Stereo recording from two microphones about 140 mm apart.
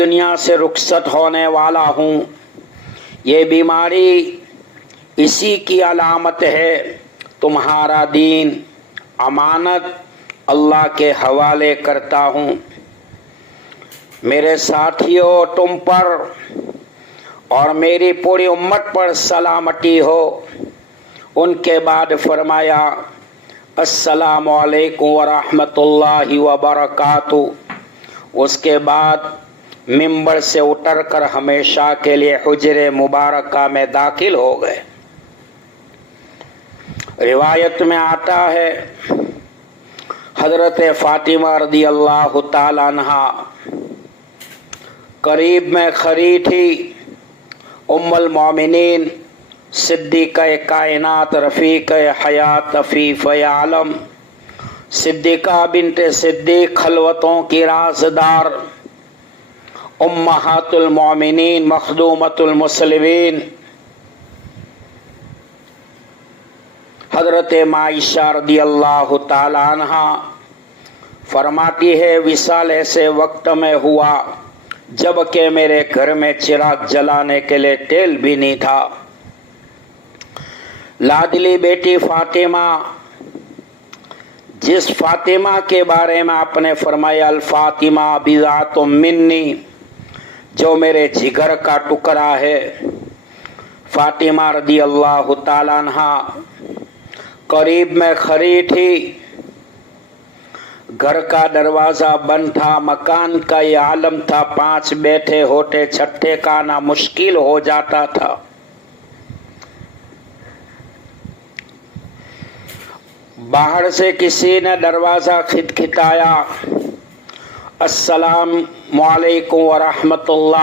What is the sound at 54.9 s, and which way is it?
Speech, 40° left (ahead or behind).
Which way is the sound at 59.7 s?
35° left (ahead or behind).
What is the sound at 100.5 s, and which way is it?
A man's voice, 45° left (ahead or behind).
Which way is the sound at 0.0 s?
40° left (ahead or behind).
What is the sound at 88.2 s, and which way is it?
Speech, 40° left (ahead or behind).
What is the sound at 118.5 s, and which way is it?
A man's voice, 40° left (ahead or behind).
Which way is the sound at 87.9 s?
55° left (ahead or behind).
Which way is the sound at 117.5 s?
40° left (ahead or behind).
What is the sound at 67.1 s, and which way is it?
A man's voice, 40° left (ahead or behind).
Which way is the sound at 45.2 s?
40° left (ahead or behind).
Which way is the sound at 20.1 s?
40° left (ahead or behind).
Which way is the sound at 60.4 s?
45° left (ahead or behind).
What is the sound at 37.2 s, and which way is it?
A man's voice, 50° left (ahead or behind).